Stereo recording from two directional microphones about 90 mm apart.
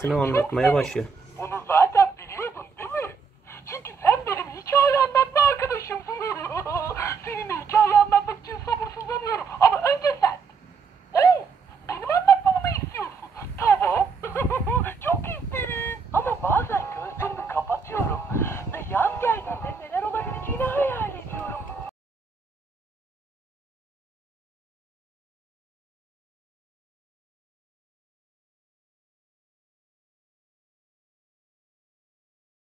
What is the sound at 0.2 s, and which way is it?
Speech, 25° left (ahead or behind).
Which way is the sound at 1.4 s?
30° left (ahead or behind).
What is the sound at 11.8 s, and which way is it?
Chicken, 35° left (ahead or behind).